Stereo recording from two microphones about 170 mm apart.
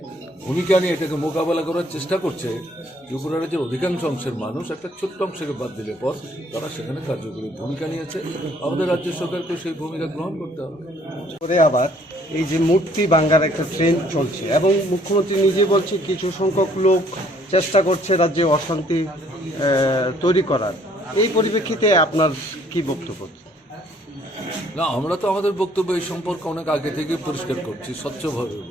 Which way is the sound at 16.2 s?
40° left (ahead or behind).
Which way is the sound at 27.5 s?
40° left (ahead or behind).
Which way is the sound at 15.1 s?
30° left (ahead or behind).